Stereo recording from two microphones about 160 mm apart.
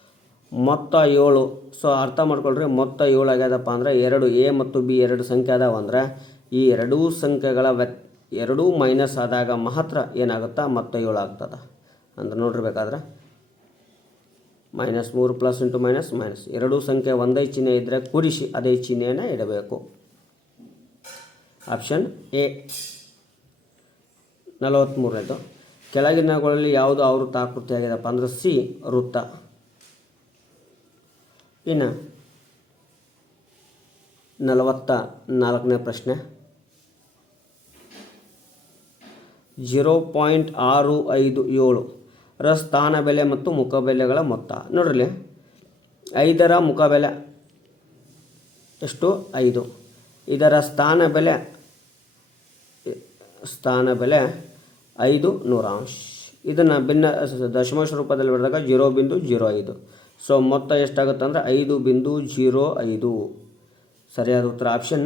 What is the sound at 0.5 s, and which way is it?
Speech, 35° left (ahead or behind).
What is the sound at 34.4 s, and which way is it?
A man's voice, 25° left (ahead or behind).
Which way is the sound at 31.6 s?
30° left (ahead or behind).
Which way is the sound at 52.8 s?
30° left (ahead or behind).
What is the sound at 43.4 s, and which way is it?
Speech, 30° left (ahead or behind).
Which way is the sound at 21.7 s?
30° left (ahead or behind).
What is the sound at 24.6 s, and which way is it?
A man's voice, 35° left (ahead or behind).